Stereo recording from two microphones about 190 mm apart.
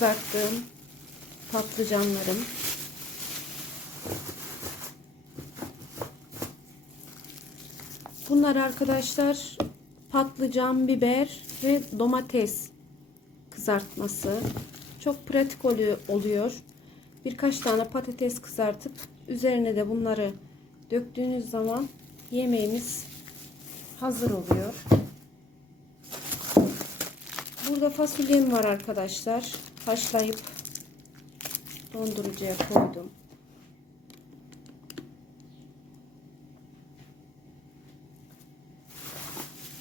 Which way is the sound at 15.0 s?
30° left (ahead or behind).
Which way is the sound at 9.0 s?
30° left (ahead or behind).